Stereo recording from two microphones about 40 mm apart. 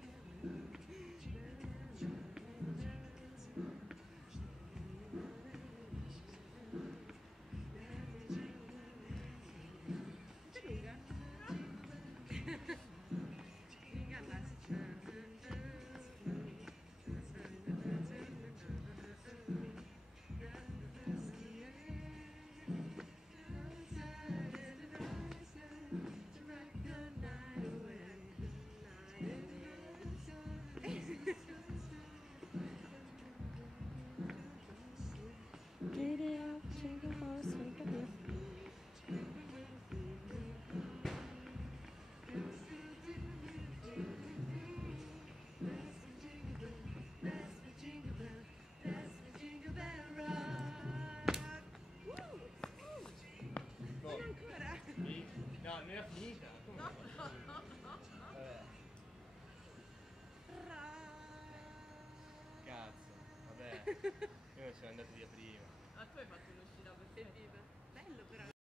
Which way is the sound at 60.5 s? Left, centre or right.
Centre.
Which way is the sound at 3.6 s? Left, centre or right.
Centre.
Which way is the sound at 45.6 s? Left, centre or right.
Centre.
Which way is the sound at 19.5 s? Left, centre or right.
Centre.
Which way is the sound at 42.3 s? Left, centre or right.
Centre.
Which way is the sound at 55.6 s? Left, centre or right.
Left.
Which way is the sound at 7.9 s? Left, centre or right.
Centre.